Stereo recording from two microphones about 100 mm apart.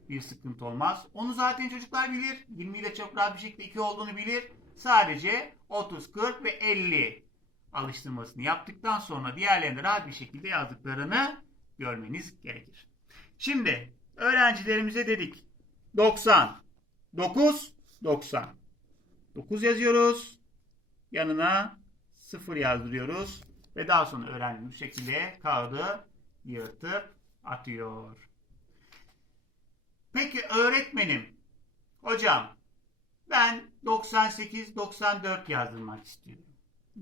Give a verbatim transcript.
bir sıkıntı olmaz. Onu zaten çocuklar bilir. yirmi ile çok rahat bir şekilde iki olduğunu bilir. Sadece otuz, kırk ve elli alıştırmasını yaptıktan sonra diğerlerini rahat bir şekilde yazdıklarını görmeniz gerekir. Şimdi öğrencilerimize dedik. doksan, dokuz, doksan. dokuz yazıyoruz. Yanına sıfır yazdırıyoruz. Ve daha sonra öğrencimiz bu şekilde kağıdı yırtıp atıyor. Peki öğretmenim, hocam ben doksan sekiz, doksan dört yazdırmak istiyorum.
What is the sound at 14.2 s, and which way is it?
A man's voice, 5° right (ahead or behind).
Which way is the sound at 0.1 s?
15° right (ahead or behind).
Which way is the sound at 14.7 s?
15° right (ahead or behind).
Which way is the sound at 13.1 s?
Centre (ahead or behind).